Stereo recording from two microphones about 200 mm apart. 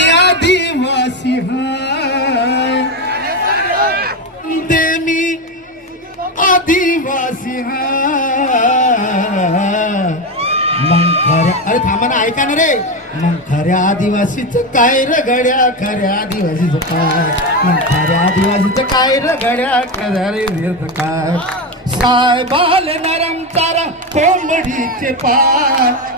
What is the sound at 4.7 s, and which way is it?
Music, 40° left (ahead or behind).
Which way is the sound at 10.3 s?
30° right (ahead or behind).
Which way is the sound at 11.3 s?
35° left (ahead or behind).